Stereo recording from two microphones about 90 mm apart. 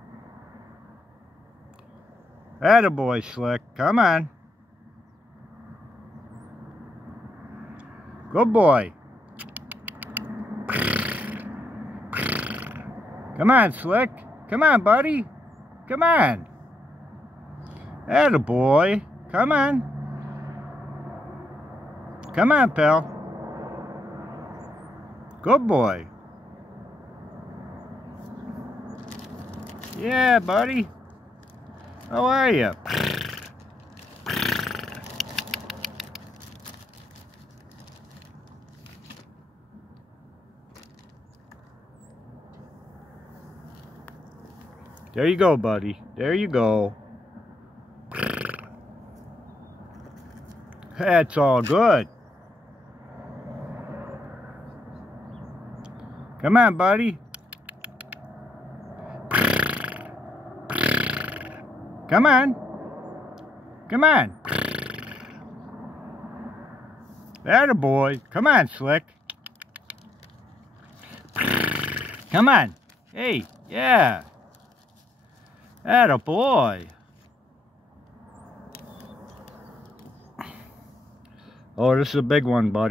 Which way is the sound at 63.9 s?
15° right (ahead or behind).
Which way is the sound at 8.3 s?
15° right (ahead or behind).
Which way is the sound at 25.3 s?
10° right (ahead or behind).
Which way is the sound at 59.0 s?
10° right (ahead or behind).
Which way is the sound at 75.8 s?
10° right (ahead or behind).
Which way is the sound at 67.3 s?
5° right (ahead or behind).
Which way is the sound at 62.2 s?
10° right (ahead or behind).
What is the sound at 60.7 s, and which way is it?
Burping, 15° right (ahead or behind).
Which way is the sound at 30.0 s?
5° right (ahead or behind).